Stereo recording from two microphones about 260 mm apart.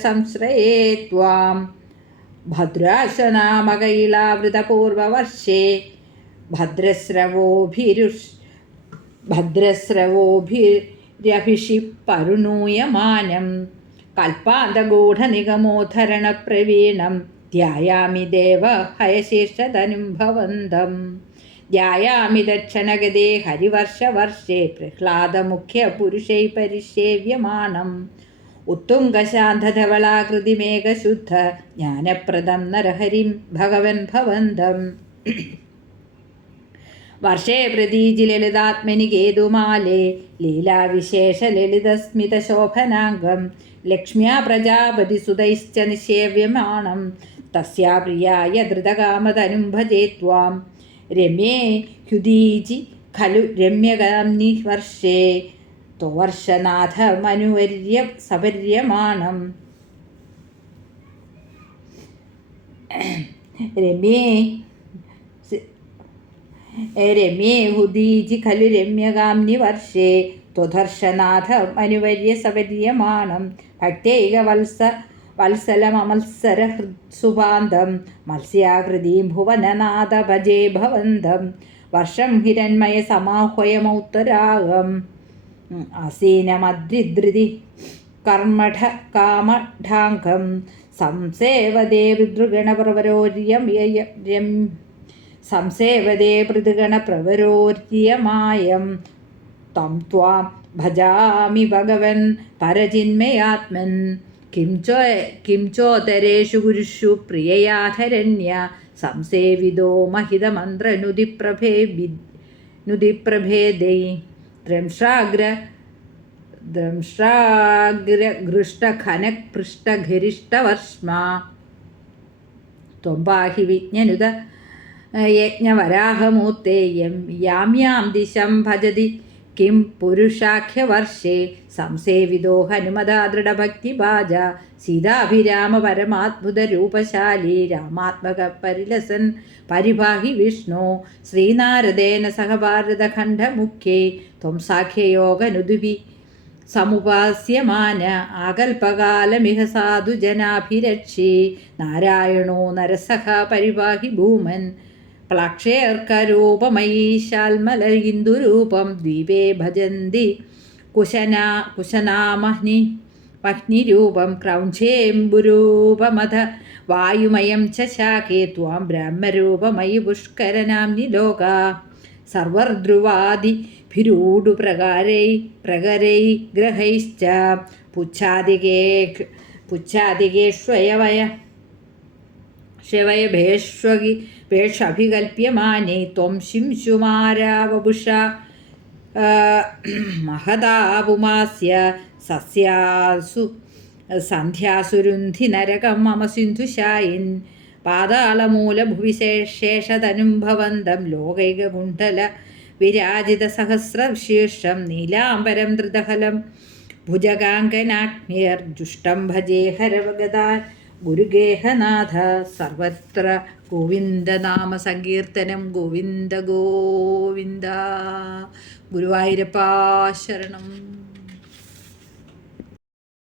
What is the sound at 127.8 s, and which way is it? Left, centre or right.
Speech, right.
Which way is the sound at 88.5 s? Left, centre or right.
Right.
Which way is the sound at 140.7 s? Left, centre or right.
Right.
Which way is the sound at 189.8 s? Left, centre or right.
Right.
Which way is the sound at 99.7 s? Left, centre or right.
Right.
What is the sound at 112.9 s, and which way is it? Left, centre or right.
Speech, right.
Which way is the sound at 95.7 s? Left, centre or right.
Right.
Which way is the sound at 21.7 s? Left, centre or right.
Right.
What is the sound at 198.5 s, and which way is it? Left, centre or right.
Speech, right.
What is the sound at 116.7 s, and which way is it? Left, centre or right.
Speech, right.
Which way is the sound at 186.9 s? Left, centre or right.
Right.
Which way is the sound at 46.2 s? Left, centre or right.
Right.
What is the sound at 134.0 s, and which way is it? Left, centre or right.
A woman's voice, right.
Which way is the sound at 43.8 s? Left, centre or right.
Right.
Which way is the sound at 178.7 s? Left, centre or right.
Right.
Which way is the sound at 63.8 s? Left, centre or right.
Right.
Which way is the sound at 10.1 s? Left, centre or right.
Right.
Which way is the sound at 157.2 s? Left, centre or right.
Right.